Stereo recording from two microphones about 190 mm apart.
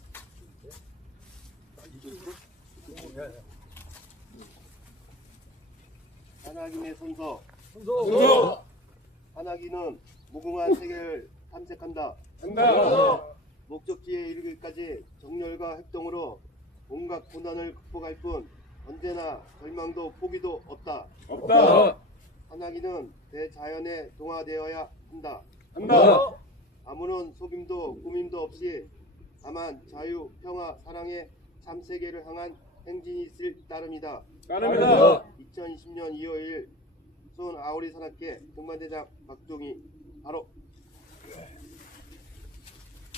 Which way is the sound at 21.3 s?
55° left (ahead or behind).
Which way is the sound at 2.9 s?
5° left (ahead or behind).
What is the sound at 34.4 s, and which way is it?
A man's voice, 50° left (ahead or behind).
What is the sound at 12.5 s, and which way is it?
A man's voice, 60° left (ahead or behind).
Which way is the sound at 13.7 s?
25° left (ahead or behind).